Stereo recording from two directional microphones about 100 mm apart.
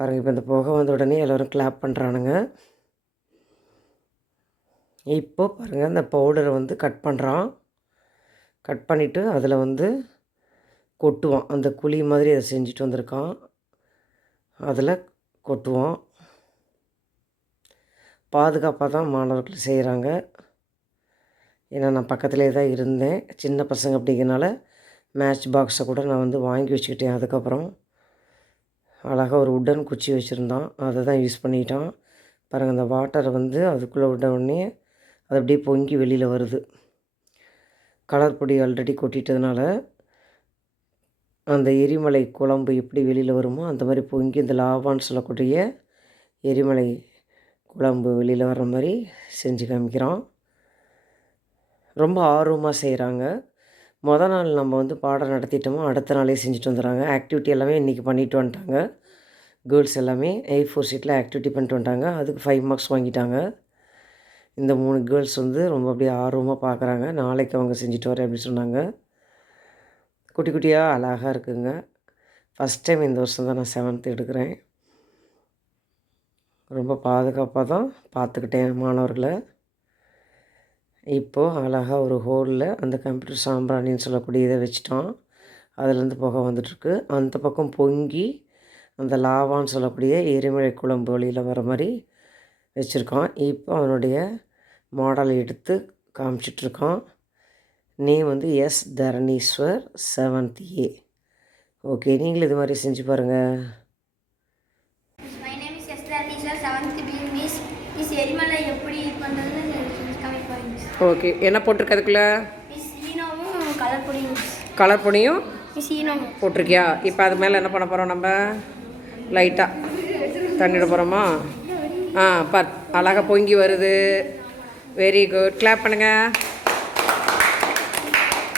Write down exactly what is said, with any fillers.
பாருங்கள். இப்போ இந்த புகை வந்த உடனே எல்லோரும் கிளாப் பண்ணுறானுங்க. இப்போ பாருங்கள், இந்த பவுடரை வந்து கட் பண்ணுறான். கட் பண்ணிவிட்டு அதில் வந்து கொட்டுவான். அந்த குழி மாதிரி அதை செஞ்சுட்டு வந்திருக்கான், அதில் கொட்டுவான். பாதுகாப்பாக தான் மாணவர்கள் செய்கிறாங்க. ஏன்னா நான் பக்கத்துலேயே தான் இருந்தேன். சின்ன பசங்க அப்படிங்கிறனால மேட்ச் பாக்ஸை கூட நான் வந்து வாங்கி வச்சுக்கிட்டேன். அதுக்கப்புறம் அழகாக ஒரு உட்டன் குச்சி வச்சுருந்தான், அதை தான் யூஸ் பண்ணிட்டான். பாருங்கள், அந்த வாட்டரை வந்து அதுக்குள்ளே விட்ட உடனே அது அப்படியே பொங்கி வெளியில் வருது. கலர் பொடி ஆல்ரெடி கொட்டிட்டதுனால அந்த எரிமலை குழம்பு எப்படி வெளியில் வருமோ அந்த மாதிரி பொங்கி இந்த லாவான்னு சொல்லக்கூடிய எரிமலை குழம்பு வெளியில் வர்ற மாதிரி செஞ்சு காமிக்கிறான். ரொம்ப ஆர்வமாக செய்கிறாங்க. மொதல் நாள் நம்ம வந்து பாடம் நடத்திட்டோமோ அடுத்த நாளே செஞ்சுட்டு வந்துடுறாங்க. ஆக்டிவிட்டி எல்லாமே இன்றைக்கி பண்ணிட்டு வந்துட்டாங்க. கேர்ள்ஸ் எல்லாமே ஏ ஃபோர் ஷீட்டில் ஆக்டிவிட்டி பண்ணிட்டு வந்துட்டாங்க. அதுக்கு ஃபைவ் மார்க்ஸ் வாங்கிட்டாங்க. இந்த மூணு கேர்ள்ஸ் வந்து ரொம்ப அப்படியே ஆர்வமாக பார்க்குறாங்க. நாளைக்கு அவங்க செஞ்சுட்டு வரேன் அப்படின்னு சொன்னாங்க. குட்டி குட்டியாக அழகாக இருக்குங்க. ஃபஸ்ட் டைம் இந்த வருஷம் தான் நான் செவன்த்து எடுக்கிறேன். ரொம்ப பாதுகாப்பாக தான் பார்த்துக்கிட்டேன் மாணவர்களை. இப்போது அழகாக ஒரு ஹோலில் அந்த கம்ப்யூட்டர் சாம்பிராணின்னு சொல்லக்கூடிய இதை வச்சுட்டோம். அதுலேருந்து புகை வந்துட்டுருக்கு. அந்த பக்கம் பொங்கி அந்த லாவான்னு சொல்லக்கூடிய எரிமலை குழம்பு வழியில் வர மாதிரி வச்சுருக்கான். இப்போ அவனுடைய மாடலை எடுத்து காமிச்சிட்ருக்கான். நேம் வந்து எஸ் தரணீஸ்வர் செவன்த் ஏ. ஓகே, நீங்களும் இது மாதிரி செஞ்சு பாருங்கள். ஓகே, என்ன போட்டிருக்க அதுக்குள்ள? கலர் பொடியும் போட்டிருக்கியா? இப்போ அது மேலே என்ன பண்ண போகிறோம்? நம்ம லைட்டாக தண்ணிட போகிறோமா? ஆ, பார், அழகாக பொங்கி வருது. வெரி குட், கிளாப் பண்ணுங்கள்.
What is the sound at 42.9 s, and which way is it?
Speech, 15° right (ahead or behind).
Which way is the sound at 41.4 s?
5° right (ahead or behind).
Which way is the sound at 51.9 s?
10° right (ahead or behind).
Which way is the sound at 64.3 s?
10° right (ahead or behind).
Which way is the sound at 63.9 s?
10° right (ahead or behind).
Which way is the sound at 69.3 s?
15° right (ahead or behind).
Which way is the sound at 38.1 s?
15° right (ahead or behind).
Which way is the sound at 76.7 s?
10° right (ahead or behind).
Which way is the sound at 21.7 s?
10° right (ahead or behind).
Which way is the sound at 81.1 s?
15° right (ahead or behind).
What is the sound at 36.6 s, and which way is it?
Speech, 5° right (ahead or behind).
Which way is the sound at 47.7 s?
5° right (ahead or behind).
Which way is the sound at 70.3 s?
15° right (ahead or behind).